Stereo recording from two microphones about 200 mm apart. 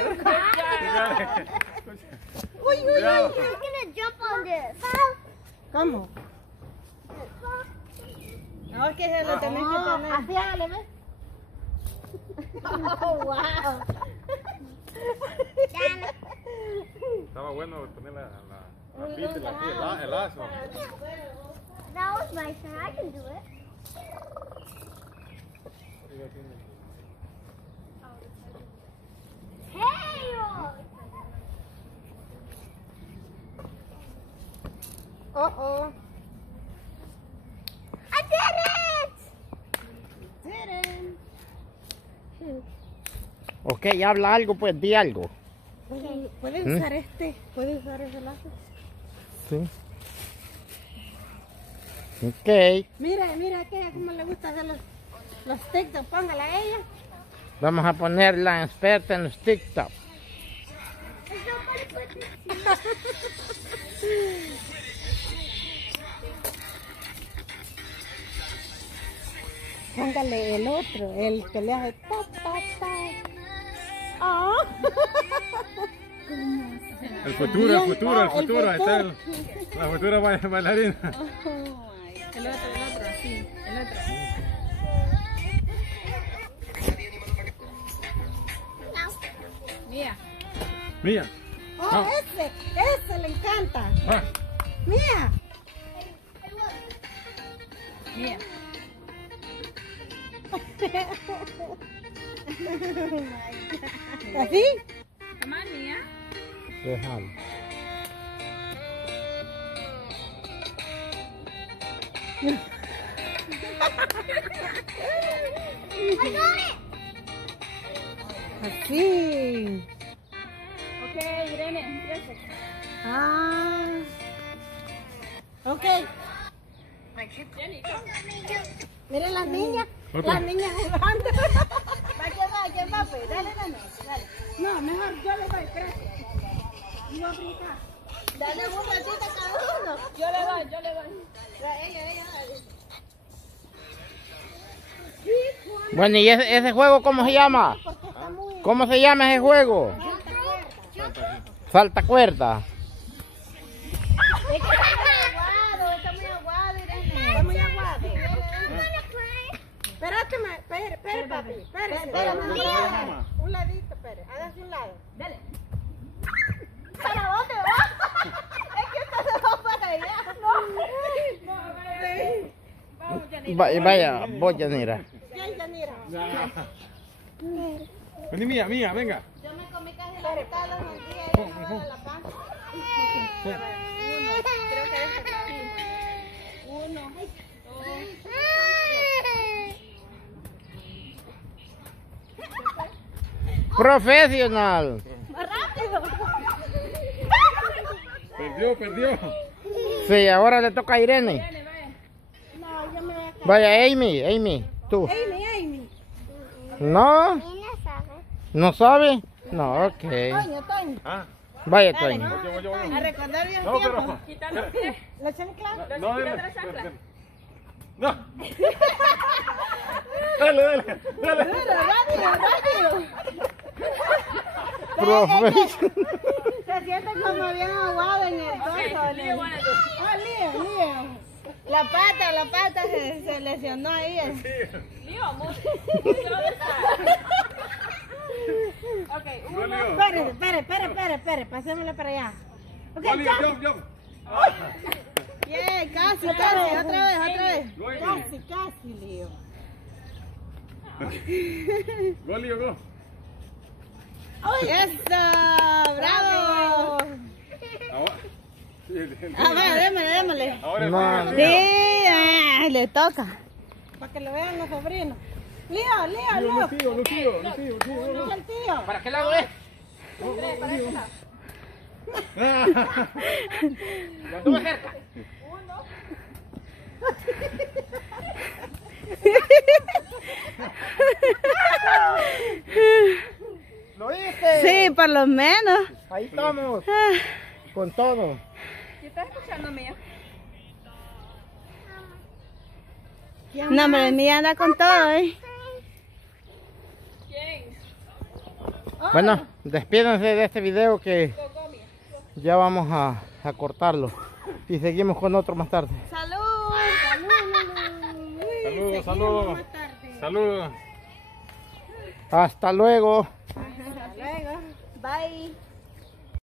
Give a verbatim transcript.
Wait, wait, wait. Who's gonna jump on this? ¿Cómo? No, es que se lo tenés que tener. Así hágale, ¿ves? Oh, wow. Estaba bueno poner la, la, la pita y la tía, el lazo. That was my turn. I can do it. Hey! Uh-oh. I did it! Didn't. Ok, habla algo, pues, di algo. ¿Puedes ¿Mm? usar este? ¿Puedes usar ese lazo? Sí. Ok. Mira, mira que como le gusta hacer los, los TikTok, póngala a ella. Vamos a ponerla experta en los TikTok. Póngale el otro, el que le hace ta ta ta. Oh. El futuro, el futuro, el futuro, ahí está el, la futura bailarina. Oh, el otro, el otro, sí, el otro. Mía. Mía. Oh, no. ese, ese le encanta. Ah. Mía. Mía. ¿Así? Toma, Mía. Déjalo. Así. Ok, Irene, empieza. Ah. Ok. Miren las niñas. Okay. Las niñas jugando. Va, que va, que va, pues. Dale, dale, dale. No, mejor yo le doy, gracias. No aplica. Dale un ratito a cada uno. Yo le doy, yo le doy. Ella, ella, dale. Bueno, ¿y ese, ese juego cómo se llama? ¿Cómo se llama ese juego? Salta cuerda. Es que está muy aguado, está muy aguado, Irene. Está muy aguado. Espérate, espere, espere, papi. Espere, espere. Un ladito, espere. Hágase un lado. Dale. ¿Para dónde va? Es que esto se va para allá. No. No, vaya. Vaya, vaya, voy, Yanira. ¿Quién, Yanira? Vení, mía, mía, venga. Yo me comí casi la mitad de los días y no me la panza. Uno, creo que es aquí. Uno, dos, profesional. Más rápido. Perdió, perdió. Sí, ahora le toca a Irene. No, yo me voy a quedar. Vaya, Amy, Amy, tú. Amy, Amy. No. No sabe. ¿No sabe? No, ok. Toño, Toño. Ah. Vaya, Toño. ¿No? Voy, voy, voy. A recordar bien no, tiempo. Pero... Quitando qué. ¿La chancla? No, no, la chancla. No. Dale, dale, dale. Rápido, rápido. Profesor. Se siente como bien aguado en el torso. Ah, Leo, Leo. La pata, la pata se, se lesionó ahí. Leo, amor. Ok, uno. Espere, espere, espere, espere, espere. Pasémosle para allá. Ok, jump, jump. Yeah, casi, casi. Otra vez, otra vez. Casi, casi, Leo. Go, Leo, go. ¡Eso! ¡Bravo! Ah, vaya, démosle, démosle. Ahora sí, ah, le toca. Para que lo vean los sobrinos. Leo, Leo, Leo. Lucío, Lucío, Lucío, Lucío. el tío. ¿Para qué lado es? Para ese lado. Ya estuve cerca. Uno. ¿Lo hice? Sí, por lo menos. Ahí estamos. Con todo. ¿Qué estás escuchando, Mía? No, hombre, Mía anda con todo, ¿eh? ¿Quién? Bueno, despídense de este video que ya vamos a, a cortarlo. Y seguimos con otro más tarde. ¡Salud! ¡Salud! ¡Saludos! ¡Saludos! Hasta luego. Hasta luego. Bye.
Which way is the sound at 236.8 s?
25° right (ahead or behind).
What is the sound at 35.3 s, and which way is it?
Speech, 25° left (ahead or behind).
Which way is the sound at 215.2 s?
35° right (ahead or behind).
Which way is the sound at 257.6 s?
40° left (ahead or behind).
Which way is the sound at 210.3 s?
25° right (ahead or behind).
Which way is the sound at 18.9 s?
20° right (ahead or behind).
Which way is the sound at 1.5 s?
50° left (ahead or behind).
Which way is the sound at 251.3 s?
55° right (ahead or behind).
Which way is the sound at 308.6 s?
40° left (ahead or behind).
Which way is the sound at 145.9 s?
5° left (ahead or behind).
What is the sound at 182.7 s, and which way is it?
Baby cry, 40° right (ahead or behind).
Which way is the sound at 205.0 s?
30° left (ahead or behind).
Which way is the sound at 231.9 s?
45° right (ahead or behind).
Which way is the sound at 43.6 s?
10° left (ahead or behind).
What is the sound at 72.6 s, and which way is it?
Music, 55° left (ahead or behind).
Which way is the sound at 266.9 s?
35° left (ahead or behind).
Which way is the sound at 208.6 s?
5° right (ahead or behind).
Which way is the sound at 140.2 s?
25° right (ahead or behind).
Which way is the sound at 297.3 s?
55° right (ahead or behind).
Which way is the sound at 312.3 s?
10° left (ahead or behind).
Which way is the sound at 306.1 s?
Centre (ahead or behind).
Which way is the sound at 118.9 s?
55° right (ahead or behind).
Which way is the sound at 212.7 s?
60° right (ahead or behind).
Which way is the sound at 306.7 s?
40° left (ahead or behind).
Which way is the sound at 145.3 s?
50° left (ahead or behind).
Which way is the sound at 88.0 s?
55° left (ahead or behind).